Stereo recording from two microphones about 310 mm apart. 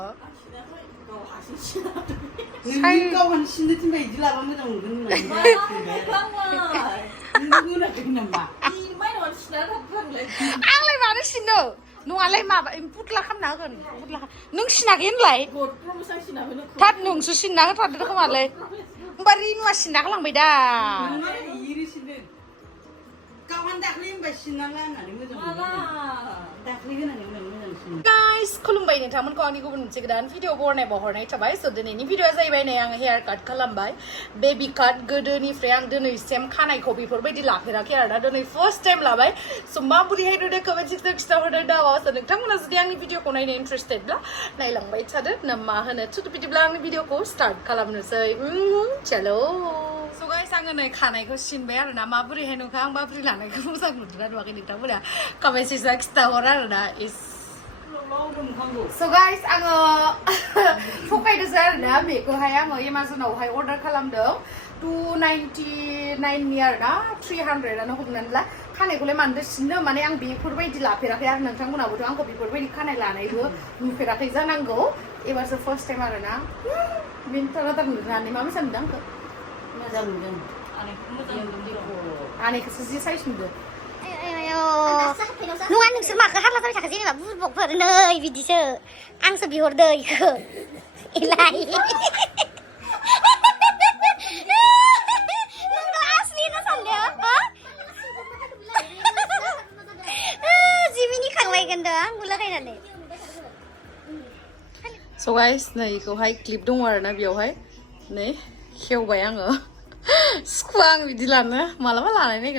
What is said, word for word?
गावहानो सिननो थिनबाय इदि लाबा मोजां मोनगोन आंलाय मानो सिनो नङालाय माबा पुतला खालामना होगोन पुतला नों सिनाखै होनलाय थाब नोंसो सिनना होथारदो खोमालाय होमबा रिनुआ सिनना गालांबाय दा गाइस खुलुमबाय नोंथांमोनखौ आंनि गुबुन मोनसे गोदान भिडिअ बरनाय बहरनाय थाबाय स' दिनैनि भिडिअआ जाहैबाय नै आं हेयार काट खालामबाय बेबी काट गोदोनिफ्राय आं दिनैसिम खानायखौ बेफोरबायदि लाफेराखै आरोना दिनै फार्स्ट टाइम लाबाय स' माबोरैहाय नुदो कमेन्ट सेक्सनाव खिथाहरदो दावा स' नोंथांमोना जुदि आंनि भिडिअखौ नायनो इन्टारेस्टेडब्ला नायलांबाय थादो ना मा होनो स' बिदिब्ला आंनि भिडिअखौ स्टार्ट खालामनोसै चलो स' गाइस आङो नै खानायखौ सिनबाय आरोना माबोरैहाय नुखो आं माबोरै लानायखौ मोजां नुदोंना नुवाखै नोंथांमोना कमेन्ट सेक्सनाव खिथाहर आरोना इस So guys, आङो थगायदोंसो आरोना बेखौहाय आङो एमाजनावहाय अर्डार खालामदों टु नाइनटि नाइन नि आरोना थ्रि हान्ड्रेड आनो हमनानै ला खानायखौलाय मानदो सिननो माने आं बेफोरबायदि लाफेराखै आरो नोंथांमोनाबोथ' आंखौ बेफोरबायदि खानाय लानायबो नुफेराखै जानांगौ एबारसो फार्स्ट टाइम आरोना मिन्टारादार नुनानै मा मोजां नुदों आंखौ मोजां नुदों आनैखौसो जि साइज नुदों नङा नोंसोर माखौ हारला जाबाय थाखो जेनेबा बुरबकफोर नै बिदिसो आंसो बिहरदो इखौ एलाय नोंनो आसलि ना सानदो हा जिमिनि खांलायगोन दो आंबो लागायनानै स' गाइस नै इखौहाय क्लिप दङ आरोना बेयावहाय नै खेवबाय आङो सुखुवा आं बिदि लानो मालाबा लानाय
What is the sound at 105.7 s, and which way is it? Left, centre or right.
A woman's voice, centre.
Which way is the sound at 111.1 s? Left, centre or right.
Centre.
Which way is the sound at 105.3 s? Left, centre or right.
Centre.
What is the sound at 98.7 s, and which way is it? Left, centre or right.
Snicker, centre.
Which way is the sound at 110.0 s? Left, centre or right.
Centre.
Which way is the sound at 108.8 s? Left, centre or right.
Centre.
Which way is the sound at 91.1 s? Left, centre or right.
Centre.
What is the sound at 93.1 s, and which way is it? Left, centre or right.
Laughter, centre.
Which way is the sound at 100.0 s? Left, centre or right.
Centre.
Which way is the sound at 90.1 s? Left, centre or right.
Centre.